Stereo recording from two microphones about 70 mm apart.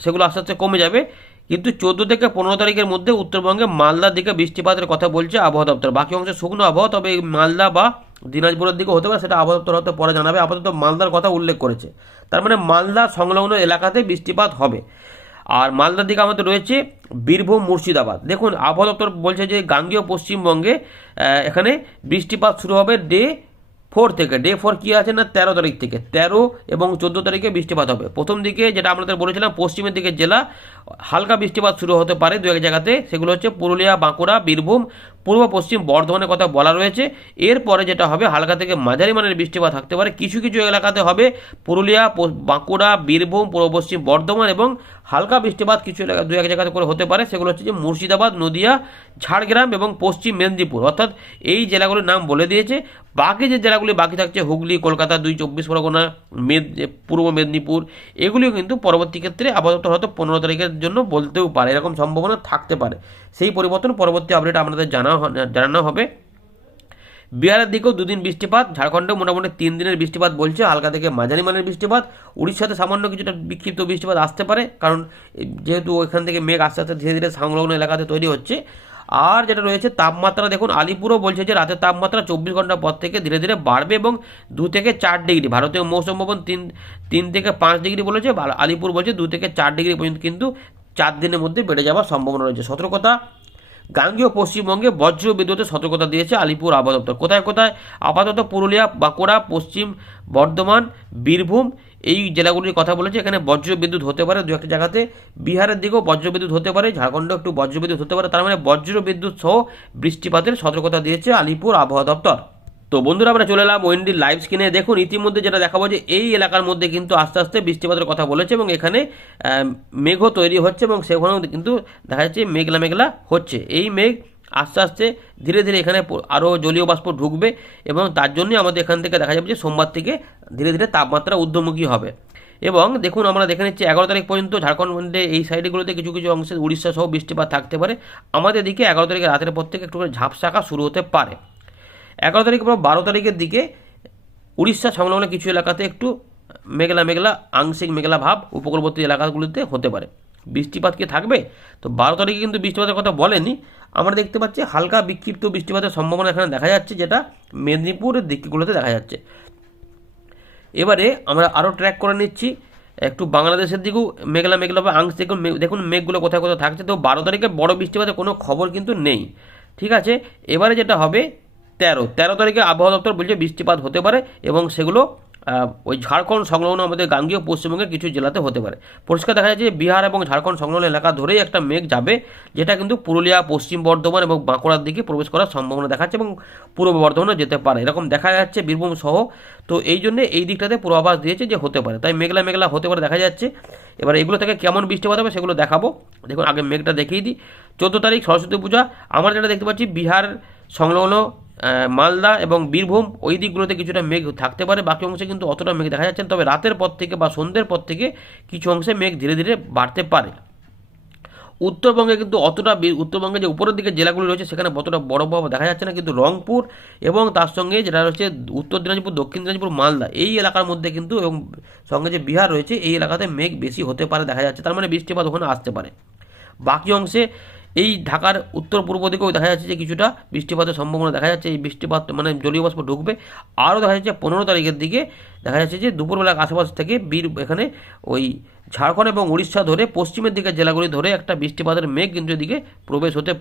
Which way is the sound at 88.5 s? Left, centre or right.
Right.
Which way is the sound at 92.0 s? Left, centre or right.
Right.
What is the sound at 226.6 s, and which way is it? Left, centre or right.
A man's voice, right.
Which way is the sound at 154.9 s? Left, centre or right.
Right.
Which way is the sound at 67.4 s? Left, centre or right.
Centre.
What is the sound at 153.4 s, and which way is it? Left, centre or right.
Speech, right.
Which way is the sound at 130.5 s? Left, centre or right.
Right.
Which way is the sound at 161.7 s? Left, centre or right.
Right.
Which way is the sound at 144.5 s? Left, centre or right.
Right.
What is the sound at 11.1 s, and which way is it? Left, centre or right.
A man's voice, right.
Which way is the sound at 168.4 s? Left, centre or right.
Right.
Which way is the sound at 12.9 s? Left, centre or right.
Right.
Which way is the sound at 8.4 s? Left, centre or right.
Right.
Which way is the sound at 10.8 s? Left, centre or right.
Right.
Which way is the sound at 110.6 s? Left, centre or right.
Right.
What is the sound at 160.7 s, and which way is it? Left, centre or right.
Speech, right.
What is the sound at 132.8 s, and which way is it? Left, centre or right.
Speech, right.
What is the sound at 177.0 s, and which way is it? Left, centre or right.
Speech, centre.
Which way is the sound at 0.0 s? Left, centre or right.
Right.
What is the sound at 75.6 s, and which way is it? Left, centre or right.
Speech, right.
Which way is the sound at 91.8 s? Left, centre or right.
Right.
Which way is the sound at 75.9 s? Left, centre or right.
Right.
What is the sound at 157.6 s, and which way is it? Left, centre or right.
Speech, right.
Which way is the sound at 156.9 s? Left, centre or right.
Right.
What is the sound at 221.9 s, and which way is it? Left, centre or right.
A man's voice, right.